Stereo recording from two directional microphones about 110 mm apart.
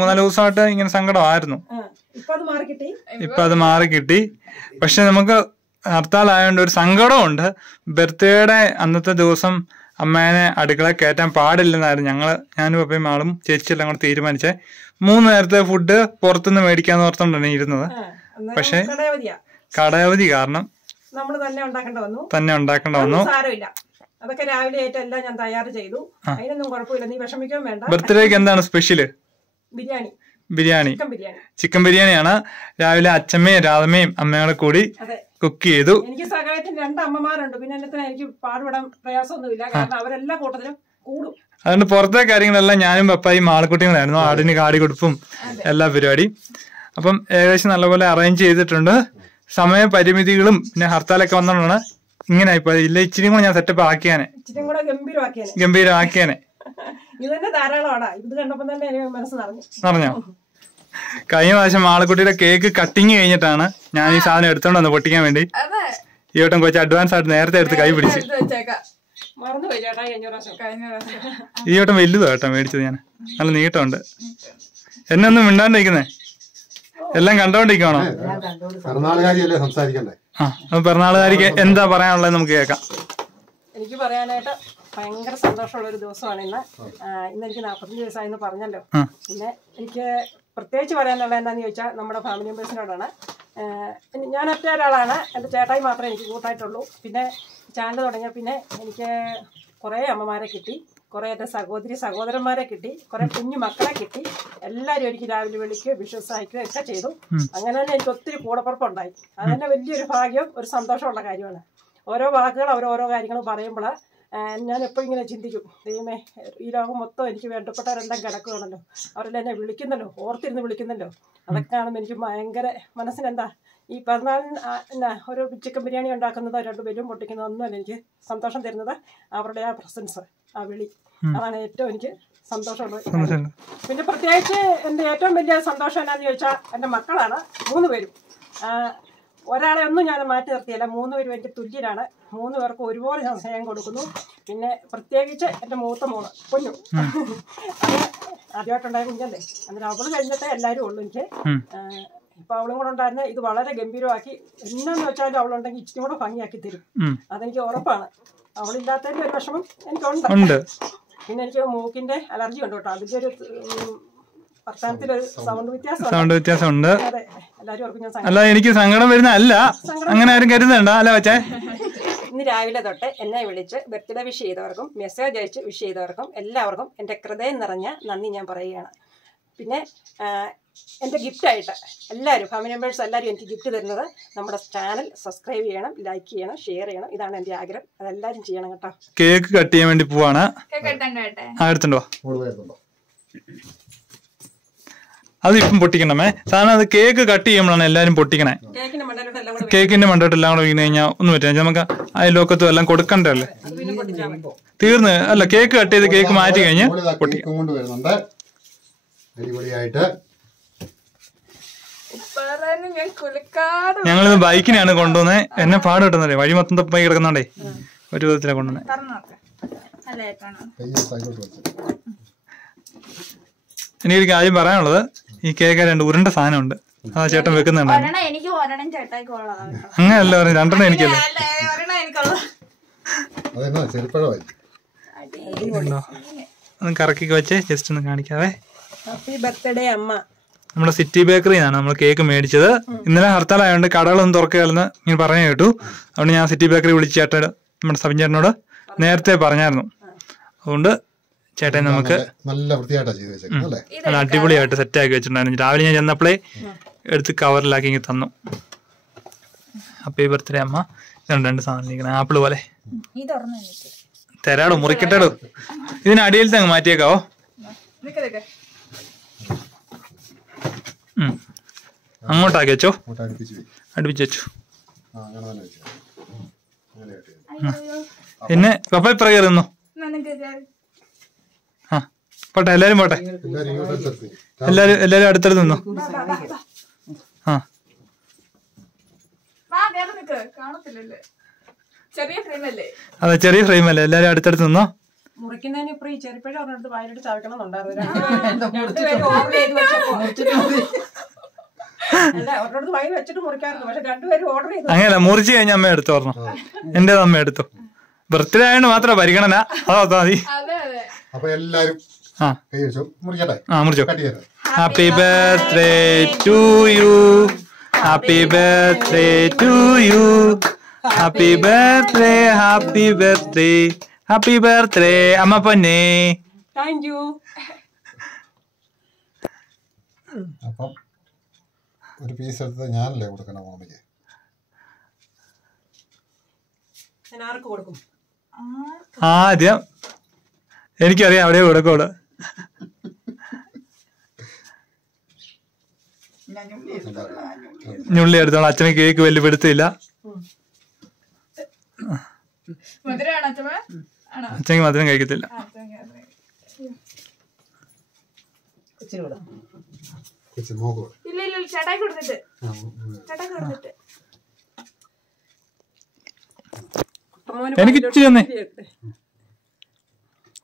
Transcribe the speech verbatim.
മൂന്നാല് ദിവസമായിട്ട് ഇങ്ങനെ സങ്കടമായിരുന്നു. ഇപ്പൊ അത് മാറി കിട്ടി. പക്ഷെ നമുക്ക് ഹർത്താലായതുകൊണ്ട് ഒരു സങ്കടമുണ്ട്. ബർത്ത്ഡേയുടെ അന്നത്തെ ദിവസം അമ്മേനെ അടുക്കള കയറ്റാൻ പാടില്ലെന്നായിരുന്നു ഞങ്ങള് ഞാനും പപ്പയും ആളും ചേച്ചിയെല്ലാം കൂടെ തീരുമാനിച്ചേ. മൂന്ന് നേരത്തെ ഫുഡ് പുറത്തുനിന്ന് മേടിക്കാന്ന് ഓർത്തോണ്ടാണ് ഇരുന്നത്. പക്ഷെ കടയവധി കാരണം തന്നെ ഉണ്ടാക്കേണ്ട വന്നു. അതൊക്കെ രാവിലെ ഏറ്റെല്ലാം ഞാൻ തയ്യാറ് ചെയ്തു. അതിനൊന്നും കുഴപ്പമില്ല, നീ വിഷമിക്കാൻ വേണ്ട. ബർത്ത്ഡേക്ക് എന്താണ് സ്പെഷ്യല്? ബിരിയാണി ബിരിയാണി ചിക്കൻ ബിരിയാണിയാണ്. രാവിലെ അച്ഛമ്മയും രാധമ്മയും അമ്മയോടെ കൂടി കുക്ക് ചെയ്തു. എനിക്ക് സഹായത്തിന് രണ്ട് അമ്മമാരുണ്ട്, പിന്നെ എനിക്ക് പാടുപെടാൻ പ്രയാസമൊന്നുമില്ല, കാരണം അവരെല്ലാ കൂട്ടത്തിലും കൂടും. അതുകൊണ്ട് പുറത്തെ കാര്യങ്ങളെല്ലാം ഞാനും പപ്പായും മാളക്കുട്ടികളായിരുന്നു. ആടിന് കാടി കൊടുപ്പും എല്ലാ പരിപാടിയും. അപ്പം ഏകദേശം നല്ലപോലെ അറേഞ്ച് ചെയ്തിട്ടുണ്ട്. സമയ പരിമിതികളും പിന്നെ ഹർത്താലൊക്കെ വന്നോണ്ടാണ് ഇങ്ങനെ ഇപ്പൊ ഇല്ല. ഇച്ചിരി കൂടെ ഞാൻ സെറ്റപ്പ് ആക്കിയാനെ, ഗംഭീരമാക്കിയാനെ. പറഞ്ഞോ? കഴിഞ്ഞ പ്രാവശ്യം മാളക്കുട്ടിയുടെ കേക്ക് കട്ടിങ് കഴിഞ്ഞിട്ടാണ് ഞാൻ ഈ സാധനം എടുത്തോണ്ട് വന്ന് പൊട്ടിക്കാൻ വേണ്ടി. ഈ വട്ടം കൊച്ചു അഡ്വാൻസ് ആയിട്ട് നേരത്തെ എടുത്ത് കൈ പിടിച്ച്. ഈ വട്ടം വലുതോ കേട്ടോ മേടിച്ചത് ഞാൻ. നല്ല നീട്ടമുണ്ട്. എന്നെ ഒന്നും മിണ്ടാണ്ടിരിക്കുന്നേ, എല്ലാം കണ്ടോണ്ടിരിക്കണോ? ആ പിറന്നാളുകാരിക്ക് എന്താ പറയാനുള്ളത് നമുക്ക് കേൾക്കാം. എനിക്ക് പറയാനായിട്ട് ഭയങ്കര സന്തോഷമുള്ള ഒരു ദിവസമാണ് ഇന്ന്. ഇന്ന് എനിക്ക് നാൽപ്പത്തഞ്ച് വയസ്സായെന്ന് പറഞ്ഞല്ലോ. പിന്നെ എനിക്ക് പ്രത്യേകിച്ച് പറയാനുള്ള എന്താണെന്ന് ചോദിച്ചാൽ നമ്മുടെ ഫാമിലി മെമ്പേഴ്സിനോടാണ്. ഞാൻ ഒറ്റ ഒരാളാണ്, എൻ്റെ ചേട്ടായി മാത്രമേ എനിക്ക് കൂട്ടായിട്ടുള്ളൂ. പിന്നെ ചാനൽ തുടങ്ങിയ പിന്നെ എനിക്ക് കുറേ അമ്മമാരെ കിട്ടി, കുറേ എൻ്റെ സഹോദരി സഹോദരന്മാരെ കിട്ടി, കുറേ കുഞ്ഞു മക്കളെ കിട്ടി. എല്ലാവരും എനിക്ക് രാവിലെ വിളിക്കുകയോ വിശ്വസ് അയക്കുകയോ ഒക്കെ ചെയ്തു. അങ്ങനെ തന്നെ എനിക്ക് ഒത്തിരി കൂടപ്പുറപ്പുണ്ടായി. അതന്നെ വലിയൊരു ഭാഗ്യം, ഒരു സന്തോഷമുള്ള കാര്യമാണ്. ഓരോ വാക്കുകൾ അവരോരോ കാര്യങ്ങൾ പറയുമ്പോൾ ഞാൻ എപ്പോഴും ഇങ്ങനെ ചിന്തിക്കും, ദൈവമേ ഈ ലോകം മൊത്തം എനിക്ക് വേണ്ടപ്പെട്ടവരെല്ലാം കിടക്കുകയാണല്ലോ, അവരെല്ലാം എന്നെ വിളിക്കുന്നല്ലോ, ഓർത്തിരുന്ന് വിളിക്കുന്നല്ലോ. അതൊക്കെ കാണുമ്പോൾ എനിക്ക് ഭയങ്കര മനസ്സിനെന്താ ഈ പിറന്നാളിന് എന്നാ ഒരു ചിക്കൻ ബിരിയാണി ഉണ്ടാക്കുന്നതോ രണ്ട് ബലൂൺ പൊട്ടിക്കുന്നതോ ഒന്നുമല്ല എനിക്ക് സന്തോഷം തരുന്നത്. അവരുടെ ആ പ്രസൻസ്, ആ വിളി, അതാണ് ഏറ്റവും എനിക്ക് സന്തോഷമുള്ളത്. പിന്നെ പ്രത്യേകിച്ച് എൻ്റെ ഏറ്റവും വലിയ സന്തോഷം എന്നാന്ന് ചോദിച്ചാൽ എൻ്റെ മക്കളാണ് മൂന്ന് പേരും. ഒരാളെ ഒന്നും ഞാൻ മാറ്റി നിർത്തിയല്ല, മൂന്ന് പേരും എനിക്ക് തുല്യരാണ്. മൂന്ന് പേർക്ക് ഒരുപോലെ ഞാൻ സ്നേഹം കൊടുക്കുന്നു. പിന്നെ പ്രത്യേകിച്ച് എൻ്റെ മൂത്ത മോള് കുഞ്ഞു, ആദ്യമായിട്ടുണ്ടായ കുഞ്ഞല്ലേ, എന്നിട്ട് അവള് കഴിഞ്ഞിട്ടേ എല്ലാവരും ഉള്ളൂ എനിക്ക്. ഇപ്പൊ അവളും കൂടെ ഉണ്ടായിരുന്ന ഇത് വളരെ ഗംഭീരമാക്കി. എന്നാന്ന് വെച്ചാലും അവളുണ്ടെങ്കിൽ ഇച്ചിരി കൂടെ ഭംഗിയാക്കി തരും, അതെനിക്ക് ഉറപ്പാണ്. അവളില്ലാത്തതിന്റെ ഒരു വിഷമം എനിക്കുണ്ട്. പിന്നെ എനിക്ക് മൂക്കിന്റെ അലർജി ഉണ്ട് കേട്ടോ, അതിന്റെ ഒരു വർത്തമാനത്തിലൊരു സൗണ്ട് വ്യത്യാസം സൗണ്ട് വ്യത്യാസമുണ്ട്. അതെ, എല്ലാവരും ഓർക്കും ഞാൻ അല്ല എനിക്ക് സങ്കടം വരുന്ന അല്ല, അങ്ങനെ ആരും കരുതണ്ട അല്ല വെച്ചേ. ഇന്ന് രാവിലെ തൊട്ട് എന്നെ വിളിച്ച് ബർത്ത്ഡേ വിഷ് ചെയ്തവർക്കും മെസ്സേജ് അയച്ച് വിഷ് ചെയ്തവർക്കും എല്ലാവർക്കും എൻ്റെ ഹൃദയം നിറഞ്ഞ നന്ദി ഞാൻ പറയുകയാണ്. പിന്നെ എൻ്റെ ഗിഫ്റ്റായിട്ട് എല്ലാവരും ഫാമിലി മെമ്പേഴ്സ് എല്ലാവരും എനിക്ക് ഗിഫ്റ്റ് തരുന്നത് നമ്മുടെ ചാനൽ സബ്സ്ക്രൈബ് ചെയ്യണം, ലൈക്ക് ചെയ്യണം, ഷെയർ ചെയ്യണം. ഇതാണ് എൻ്റെ ആഗ്രഹം, അതെല്ലാവരും ചെയ്യണം കേട്ടോ. കേക്ക് കട്ട് ചെയ്യാൻ വേണ്ടി പോവാണ്. അത് ഇപ്പം പൊട്ടിക്കണമേ. സാധനം അത് കേക്ക് കട്ട് ചെയ്യുമ്പോഴാണ് എല്ലാവരും പൊട്ടിക്കണേ. കേക്കിന്റെ മണ്ടോട്ട് എല്ലാം കൂടെ വീണ് കഴിഞ്ഞാൽ ഒന്നും പറ്റില്ല. നമുക്ക് അയൽവക്കത്തും എല്ലാം കൊടുക്കണ്ടല്ലേ. തീർന്ന് അല്ല, കേക്ക് കട്ട് ചെയ്ത് കേക്ക് മാറ്റി കഴിഞ്ഞാൽ പൊട്ടിക്കാം. ഞങ്ങളിത് ബൈക്കിനാണ് കൊണ്ടുവന്നത്. എന്നെ പാട് കിട്ടുന്നല്ലേ, വഴി മൊത്തം തപ്പായി കിടക്കുന്നുണ്ടേ. ഒരു വിധത്തിലാണ് കൊണ്ടുവന്നത്. എനിക്കൊരു കാര്യം പറയാനുള്ളത്, ഈ കേക്ക് രണ്ട് ഉരുണ്ട സാധനമുണ്ട്. ആ ചേട്ടൻ വെക്കുന്നുണ്ട്. അങ്ങനെയല്ല പറഞ്ഞു, രണ്ടെണ്ണം എനിക്കല്ല. ഒന്ന് കറക്കി വെച്ചേ, ജസ്റ്റ് ഒന്ന് കാണിക്കാവേ. നമ്മുടെ സിറ്റി ബേക്കറിന്നാണ് നമ്മൾ കേക്ക് മേടിച്ചത്. ഇന്നലെ ഹർത്താലായതുകൊണ്ട് കടകളൊന്നും തുറക്കുകയെന്ന് ഇങ്ങനെ പറഞ്ഞു കേട്ടു. അതുകൊണ്ട് ഞാൻ സിറ്റി ബേക്കറി വിളിച്ച് ചേട്ടൻ, നമ്മുടെ സബിൻ ചേട്ടനോട് നേരത്തെ പറഞ്ഞായിരുന്നു. അതുകൊണ്ട് ചേട്ടൻ നമുക്ക് നല്ല നല്ല അടിപൊളിയായിട്ട് സെറ്റ് ആക്കി വെച്ചിട്ടുണ്ടായിരുന്നു. രാവിലെ ഞാൻ ചെന്നപ്പോഴേ എടുത്ത് കവറിലാക്കി ഇങ്ങനെ തന്നു. ഹാപ്പി ബർത്ത്ഡേ അമ്മ. രണ്ട് രണ്ട് സാധനം ഇരിക്കണം, ആപ്പിള് പോലെ. തരാടോ, മുറിക്കട്ടാടോ. ഇതിന് അടിയിൽ തന്നെ മാറ്റിയേക്കാവോ? അങ്ങോട്ടാക്കി വെച്ചോ, അടുപ്പിച്ച് വെച്ചു. പിന്നെ പപ്പ ഇപ്പറ കയറുന്നു. ആ പോട്ടെ, എല്ലാരും പോട്ടെ. എല്ലാരും എല്ലാരും അടുത്തടുത്ത് നിന്നോ. ആ അതെ, ചെറിയ ഫ്രെയിം അല്ലേ, എല്ലാരും അടുത്തടുത്ത് നിന്നോ. അങ്ങനെയല്ല, മുറിച്ച് കഴിഞ്ഞ അമ്മ എടുത്തു പറഞ്ഞു. എന്റെ അമ്മ എടുത്തു. ബർത്ത്ഡേ ആയതുകൊണ്ട് മാത്രം പരിഗണന. അതോ മതി. ആ മുറിച്ചോ. Happy birthday to you, happy birthday to you, happy birthday, happy birthday, happy birthday അമ്മ പൊന്നെ. Thank you. അപ്പം ഒരു പീസ് എടുത്ത് ഞാനല്ലേ കൊടുക്കണം മോമിക്ക്. ആദ്യം എനിക്കറിയാം അവിടെ കൊടുക്കോളൂ. ഞുള്ളി എടുത്തോളാം. അച്ഛന് കേക്ക് വലിയ പിടുത്തില്ല. അച്ഛന് മധുരം കഴിക്കത്തില്ല. എനിക്ക് ഇച്ചിരി തന്നെ.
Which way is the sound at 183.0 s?
20° left (ahead or behind).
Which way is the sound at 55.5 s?
10° left (ahead or behind).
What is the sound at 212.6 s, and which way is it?
A woman's voice, 20° right (ahead or behind).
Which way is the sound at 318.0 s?
5° left (ahead or behind).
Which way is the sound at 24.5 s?
30° left (ahead or behind).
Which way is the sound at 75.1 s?
5° left (ahead or behind).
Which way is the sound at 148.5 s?
35° left (ahead or behind).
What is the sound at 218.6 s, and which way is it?
A woman's voice, 5° right (ahead or behind).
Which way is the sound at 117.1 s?
30° left (ahead or behind).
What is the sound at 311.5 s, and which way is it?
Speech, 75° left (ahead or behind).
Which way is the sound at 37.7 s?
15° left (ahead or behind).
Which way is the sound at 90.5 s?
25° left (ahead or behind).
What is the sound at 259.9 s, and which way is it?
Speech, 10° left (ahead or behind).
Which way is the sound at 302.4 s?
5° left (ahead or behind).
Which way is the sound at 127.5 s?
35° left (ahead or behind).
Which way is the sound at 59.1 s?
15° left (ahead or behind).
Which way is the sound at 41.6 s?
10° left (ahead or behind).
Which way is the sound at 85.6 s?
30° left (ahead or behind).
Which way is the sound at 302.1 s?
15° left (ahead or behind).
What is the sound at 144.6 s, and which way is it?
Speech, 40° left (ahead or behind).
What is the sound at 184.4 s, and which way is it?
Speech, 30° left (ahead or behind).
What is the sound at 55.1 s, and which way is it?
Speech, 30° left (ahead or behind).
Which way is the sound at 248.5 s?
15° left (ahead or behind).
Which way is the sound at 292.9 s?
10° left (ahead or behind).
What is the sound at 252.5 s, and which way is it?
A man's voice, 65° right (ahead or behind).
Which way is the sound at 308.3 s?
10° left (ahead or behind).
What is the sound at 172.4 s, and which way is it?
Speech, 45° left (ahead or behind).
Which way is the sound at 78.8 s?
15° left (ahead or behind).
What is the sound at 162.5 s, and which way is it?
Speech, 35° left (ahead or behind).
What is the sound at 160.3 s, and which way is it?
Speech, 5° left (ahead or behind).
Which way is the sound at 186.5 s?
40° left (ahead or behind).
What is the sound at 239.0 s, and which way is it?
Speech, 50° left (ahead or behind).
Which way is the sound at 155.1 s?
35° left (ahead or behind).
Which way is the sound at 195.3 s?
5° left (ahead or behind).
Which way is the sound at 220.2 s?
30° right (ahead or behind).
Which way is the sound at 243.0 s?
10° left (ahead or behind).